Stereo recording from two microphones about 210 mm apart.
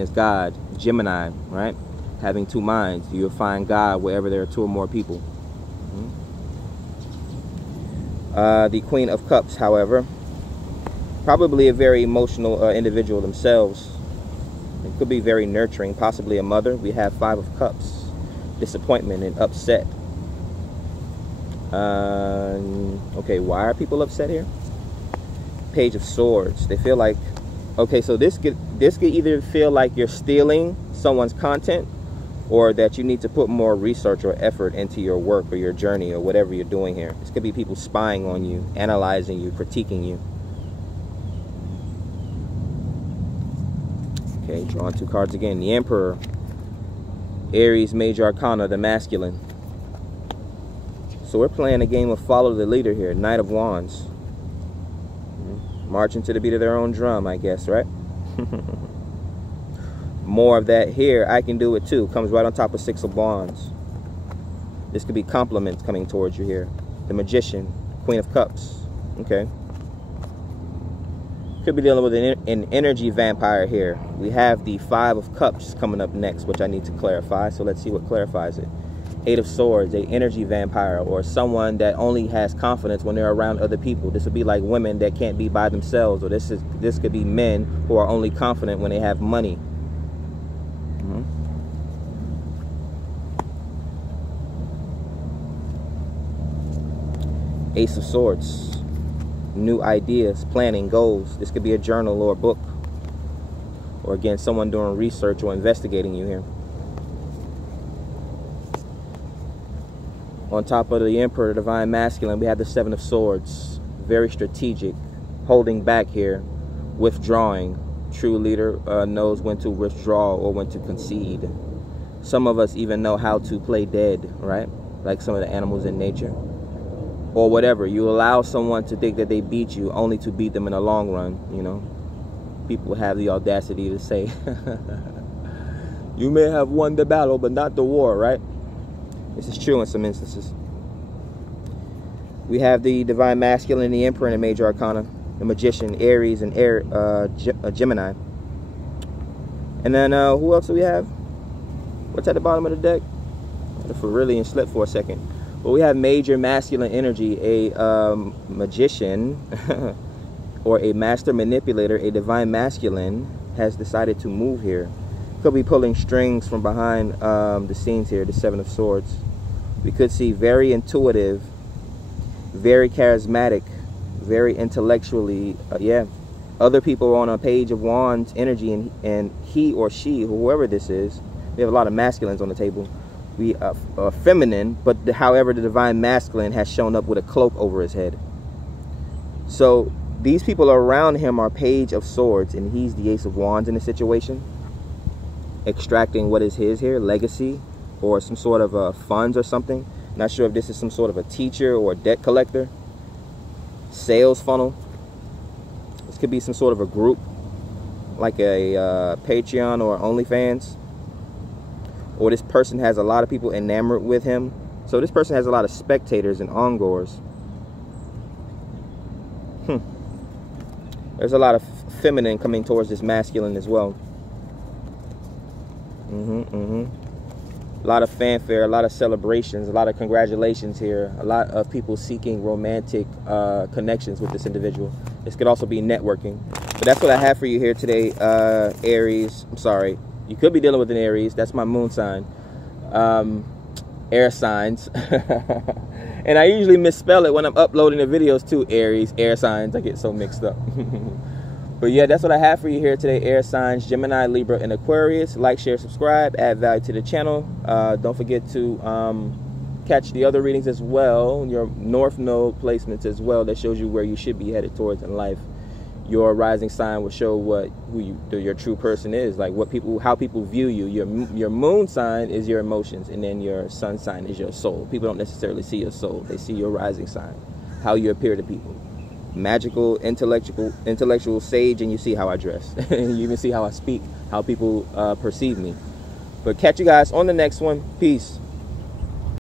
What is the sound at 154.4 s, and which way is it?
Speech, centre (ahead or behind).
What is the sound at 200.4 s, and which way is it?
Speech, centre (ahead or behind).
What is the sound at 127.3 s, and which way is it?
Speech, centre (ahead or behind).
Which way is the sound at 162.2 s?
Centre (ahead or behind).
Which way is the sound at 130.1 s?
30° left (ahead or behind).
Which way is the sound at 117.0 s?
Centre (ahead or behind).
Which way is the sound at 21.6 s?
Centre (ahead or behind).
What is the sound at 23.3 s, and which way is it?
Speech, centre (ahead or behind).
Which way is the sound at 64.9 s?
Centre (ahead or behind).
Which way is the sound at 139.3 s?
Centre (ahead or behind).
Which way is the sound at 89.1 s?
Centre (ahead or behind).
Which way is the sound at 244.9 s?
5° left (ahead or behind).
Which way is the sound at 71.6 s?
5° right (ahead or behind).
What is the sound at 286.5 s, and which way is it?
Speech, 5° right (ahead or behind).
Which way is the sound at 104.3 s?
5° right (ahead or behind).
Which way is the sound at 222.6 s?
Centre (ahead or behind).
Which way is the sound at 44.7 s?
Centre (ahead or behind).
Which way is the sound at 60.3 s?
Centre (ahead or behind).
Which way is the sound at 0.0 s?
5° right (ahead or behind).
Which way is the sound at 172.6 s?
5° right (ahead or behind).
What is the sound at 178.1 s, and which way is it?
Speech, centre (ahead or behind).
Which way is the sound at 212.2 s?
Centre (ahead or behind).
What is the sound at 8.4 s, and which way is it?
Speech, 5° right (ahead or behind).